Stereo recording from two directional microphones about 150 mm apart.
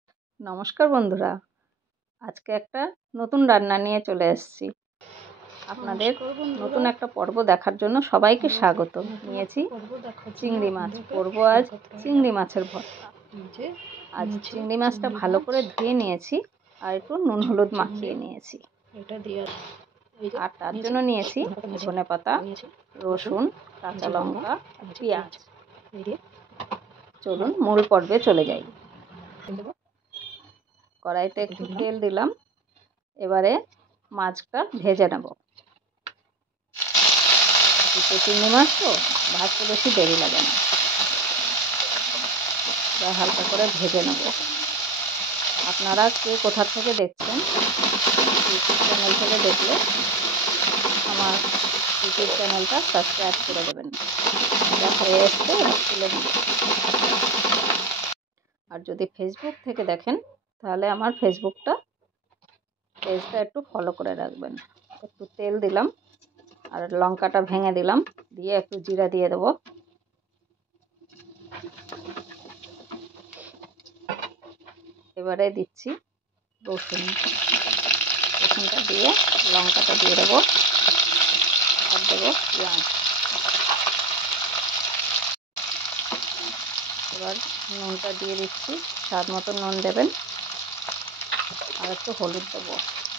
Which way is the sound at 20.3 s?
15° right (ahead or behind).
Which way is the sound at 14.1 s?
15° right (ahead or behind).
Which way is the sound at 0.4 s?
20° right (ahead or behind).